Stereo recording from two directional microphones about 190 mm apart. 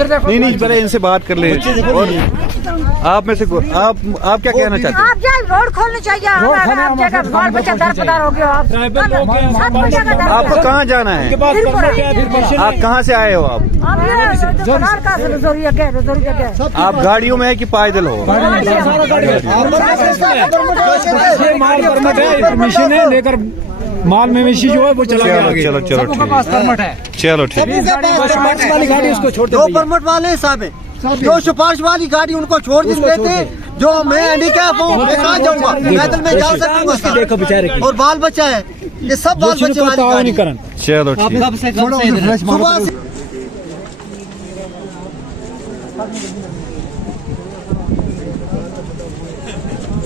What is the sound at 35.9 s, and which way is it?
Speech, centre (ahead or behind).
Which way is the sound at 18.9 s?
50° right (ahead or behind).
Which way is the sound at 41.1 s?
35° right (ahead or behind).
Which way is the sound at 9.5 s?
10° left (ahead or behind).